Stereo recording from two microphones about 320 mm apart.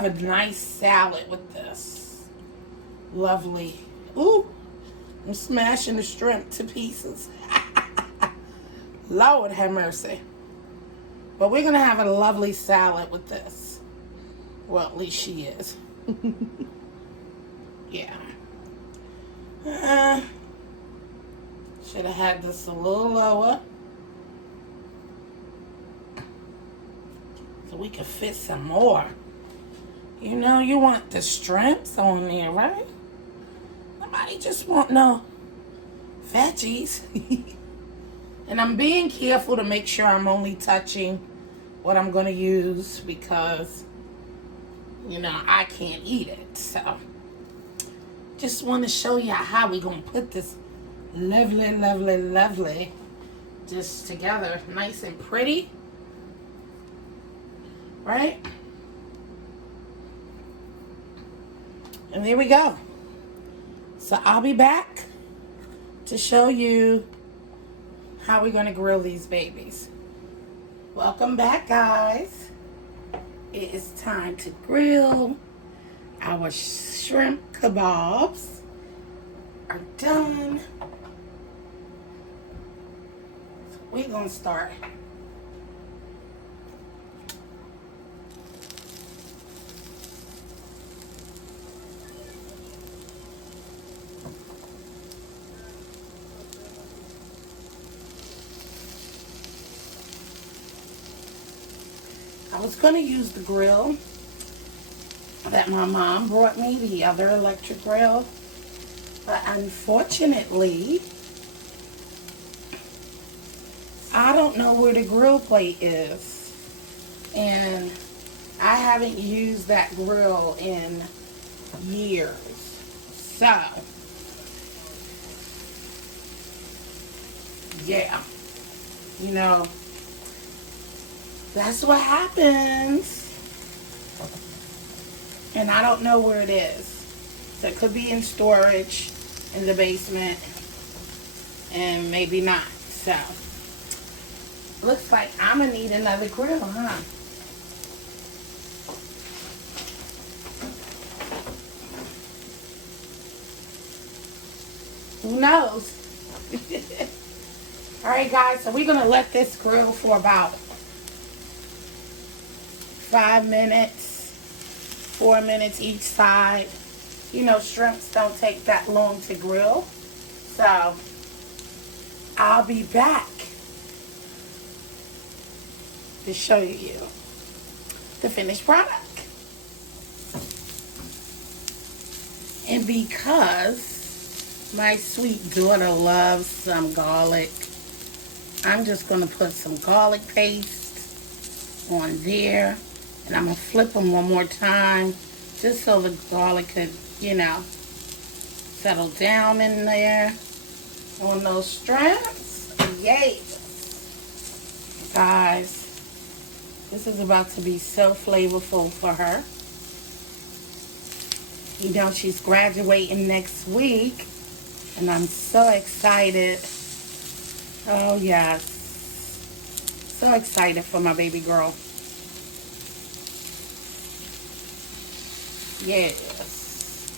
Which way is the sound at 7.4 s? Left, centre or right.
Centre.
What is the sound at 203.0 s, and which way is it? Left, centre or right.
Speech, right.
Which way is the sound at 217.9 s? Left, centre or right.
Right.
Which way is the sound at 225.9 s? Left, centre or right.
Right.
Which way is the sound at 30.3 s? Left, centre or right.
Right.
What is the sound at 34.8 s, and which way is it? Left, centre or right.
Speech, right.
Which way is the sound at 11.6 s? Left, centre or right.
Right.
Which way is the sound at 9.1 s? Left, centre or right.
Right.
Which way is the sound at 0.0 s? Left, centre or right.
Right.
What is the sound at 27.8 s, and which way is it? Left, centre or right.
Speech, centre.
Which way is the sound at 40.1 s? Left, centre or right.
Centre.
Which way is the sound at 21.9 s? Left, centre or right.
Centre.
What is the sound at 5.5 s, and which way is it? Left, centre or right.
Speech, right.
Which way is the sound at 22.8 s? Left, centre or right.
Centre.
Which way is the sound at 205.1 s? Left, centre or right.
Right.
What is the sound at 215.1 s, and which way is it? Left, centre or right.
Speech, right.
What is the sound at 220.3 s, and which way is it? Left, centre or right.
Speech, right.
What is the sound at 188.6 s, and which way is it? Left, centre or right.
Speech, right.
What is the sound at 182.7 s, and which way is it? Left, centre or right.
Speech, right.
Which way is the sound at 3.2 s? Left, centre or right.
Right.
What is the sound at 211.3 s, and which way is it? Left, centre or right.
Sizzle, centre.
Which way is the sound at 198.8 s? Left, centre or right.
Right.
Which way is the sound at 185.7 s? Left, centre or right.
Right.